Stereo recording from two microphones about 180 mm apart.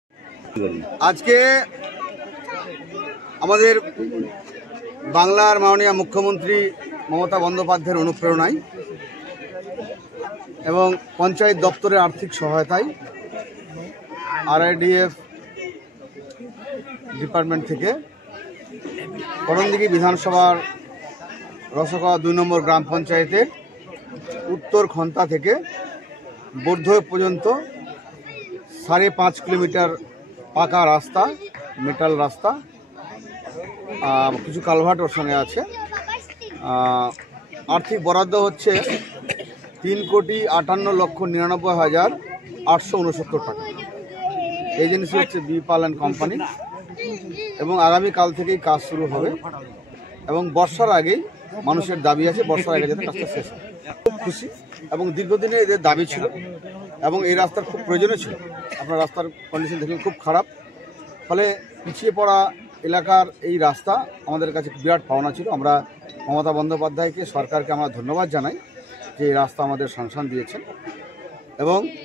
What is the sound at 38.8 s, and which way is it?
Chuckle, 45° right (ahead or behind).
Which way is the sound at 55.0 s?
35° right (ahead or behind).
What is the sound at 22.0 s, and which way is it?
A man's voice, 35° right (ahead or behind).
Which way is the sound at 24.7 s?
30° right (ahead or behind).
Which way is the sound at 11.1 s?
35° right (ahead or behind).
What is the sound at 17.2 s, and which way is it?
Speech, 30° right (ahead or behind).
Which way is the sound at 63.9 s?
15° right (ahead or behind).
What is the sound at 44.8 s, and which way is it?
A man's voice, 30° right (ahead or behind).